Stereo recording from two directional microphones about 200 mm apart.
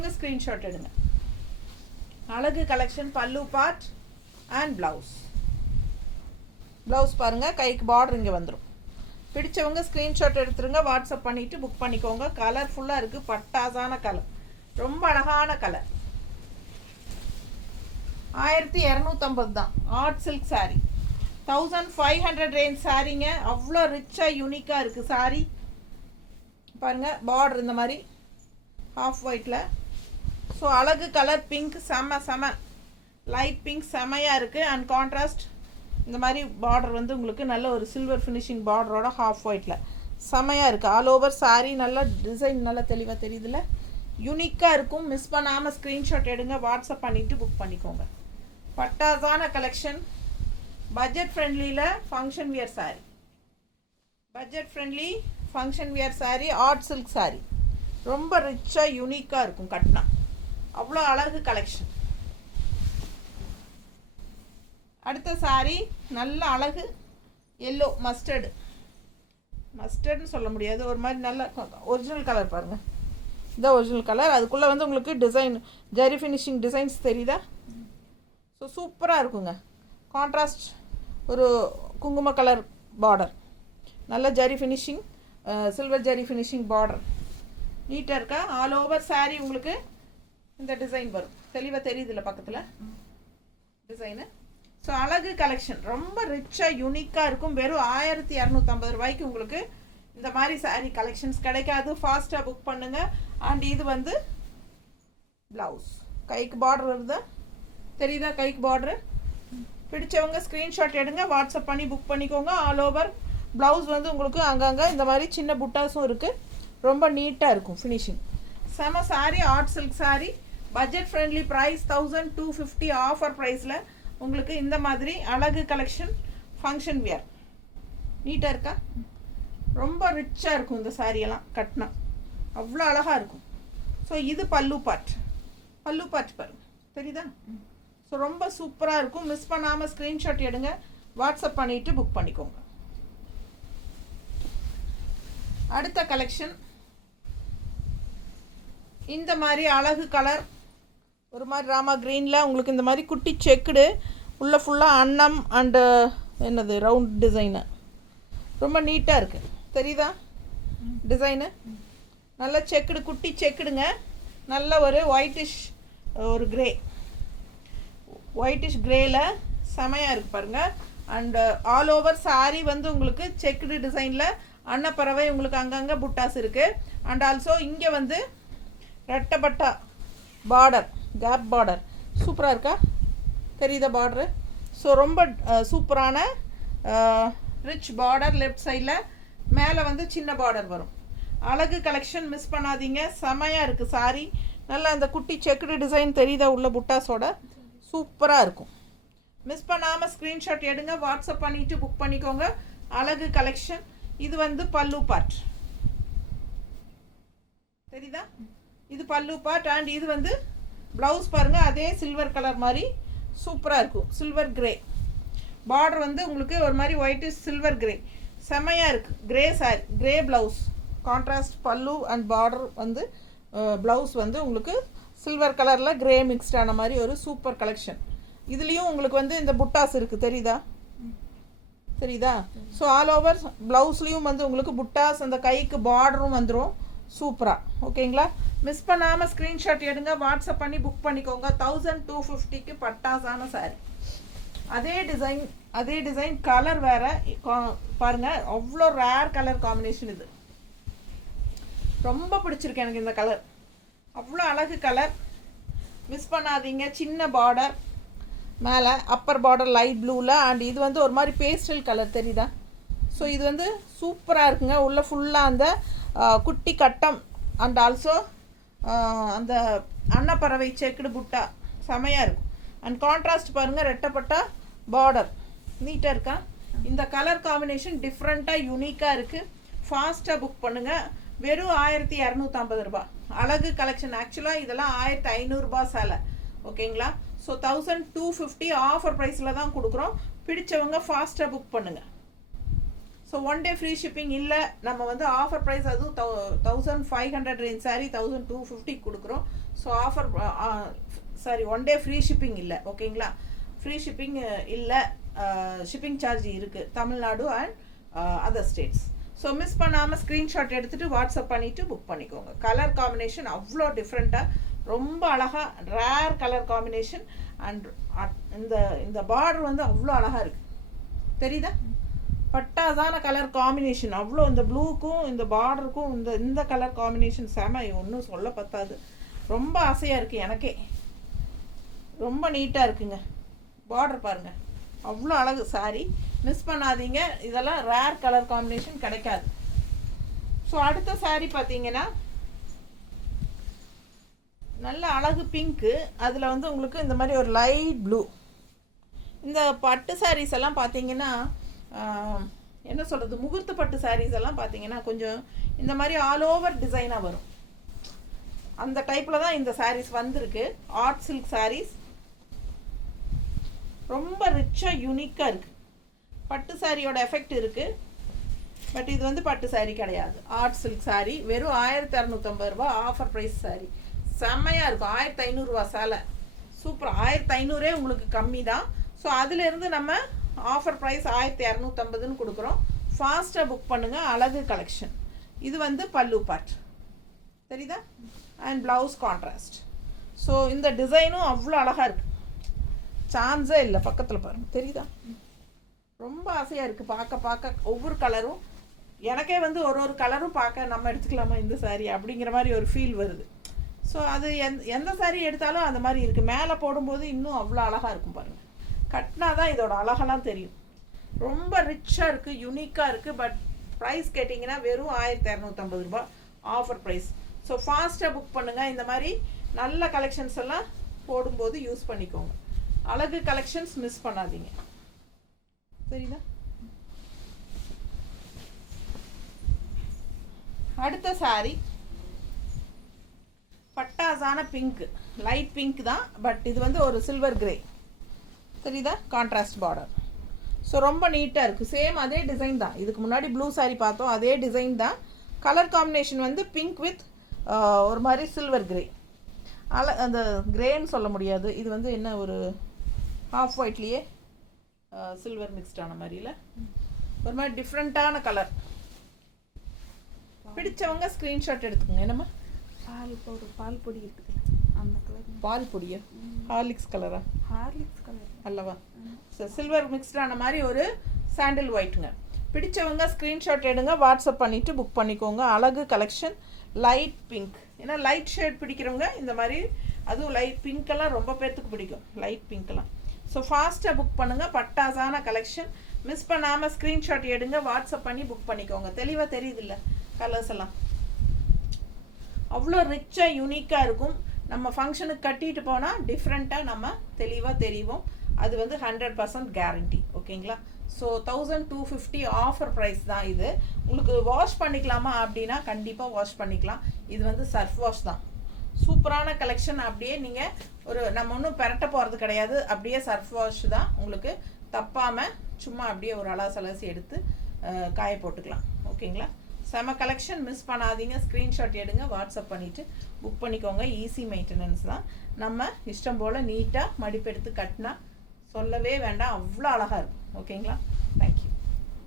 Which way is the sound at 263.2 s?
25° right (ahead or behind).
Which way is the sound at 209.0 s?
10° right (ahead or behind).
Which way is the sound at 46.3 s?
10° right (ahead or behind).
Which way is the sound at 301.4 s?
10° right (ahead or behind).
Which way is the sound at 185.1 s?
15° right (ahead or behind).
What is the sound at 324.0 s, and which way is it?
A woman's voice, 10° right (ahead or behind).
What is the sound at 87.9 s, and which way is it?
Speech, 10° right (ahead or behind).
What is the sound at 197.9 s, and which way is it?
A woman's voice, 15° right (ahead or behind).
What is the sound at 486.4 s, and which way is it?
A woman's voice, 10° right (ahead or behind).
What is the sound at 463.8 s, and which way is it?
A woman's voice, 10° right (ahead or behind).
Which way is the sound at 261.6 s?
25° right (ahead or behind).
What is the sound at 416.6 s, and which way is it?
A woman's voice, 5° right (ahead or behind).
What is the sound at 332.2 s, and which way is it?
A woman's voice, 5° right (ahead or behind).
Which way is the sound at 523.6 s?
10° right (ahead or behind).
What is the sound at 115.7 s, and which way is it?
A woman's voice, 25° right (ahead or behind).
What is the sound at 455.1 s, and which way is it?
Speech, 10° right (ahead or behind).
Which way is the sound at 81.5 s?
15° right (ahead or behind).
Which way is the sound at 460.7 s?
15° right (ahead or behind).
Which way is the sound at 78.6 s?
25° right (ahead or behind).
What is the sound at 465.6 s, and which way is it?
A woman's voice, 20° right (ahead or behind).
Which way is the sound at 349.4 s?
35° right (ahead or behind).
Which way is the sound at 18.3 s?
15° right (ahead or behind).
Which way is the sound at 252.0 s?
15° right (ahead or behind).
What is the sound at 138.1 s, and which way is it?
A woman's voice, 10° right (ahead or behind).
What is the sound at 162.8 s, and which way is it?
A woman's voice, 10° right (ahead or behind).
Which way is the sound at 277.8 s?
10° right (ahead or behind).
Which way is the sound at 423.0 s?
10° right (ahead or behind).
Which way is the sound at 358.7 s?
10° right (ahead or behind).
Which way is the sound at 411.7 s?
10° right (ahead or behind).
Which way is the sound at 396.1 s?
15° right (ahead or behind).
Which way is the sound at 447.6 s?
15° right (ahead or behind).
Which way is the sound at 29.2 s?
15° right (ahead or behind).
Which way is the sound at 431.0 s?
5° right (ahead or behind).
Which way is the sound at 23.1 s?
10° right (ahead or behind).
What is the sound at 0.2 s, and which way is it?
A woman's voice, 10° right (ahead or behind).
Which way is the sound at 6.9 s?
20° right (ahead or behind).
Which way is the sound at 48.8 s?
15° right (ahead or behind).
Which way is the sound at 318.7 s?
10° right (ahead or behind).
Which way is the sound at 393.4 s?
15° right (ahead or behind).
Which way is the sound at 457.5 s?
15° right (ahead or behind).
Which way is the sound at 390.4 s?
15° right (ahead or behind).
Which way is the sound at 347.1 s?
10° right (ahead or behind).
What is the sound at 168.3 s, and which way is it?
A woman's voice, 5° right (ahead or behind).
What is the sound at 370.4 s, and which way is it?
A woman's voice, 15° right (ahead or behind).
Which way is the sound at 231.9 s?
20° right (ahead or behind).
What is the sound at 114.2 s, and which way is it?
A woman's voice, 10° right (ahead or behind).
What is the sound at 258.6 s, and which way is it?
Speech, 15° right (ahead or behind).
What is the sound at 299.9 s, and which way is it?
A woman's voice, 10° right (ahead or behind).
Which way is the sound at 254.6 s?
10° right (ahead or behind).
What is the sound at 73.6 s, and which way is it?
Speech, 25° right (ahead or behind).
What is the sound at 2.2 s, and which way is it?
A woman's voice, 10° right (ahead or behind).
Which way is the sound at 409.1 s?
10° right (ahead or behind).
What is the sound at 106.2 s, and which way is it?
A woman's voice, 15° right (ahead or behind).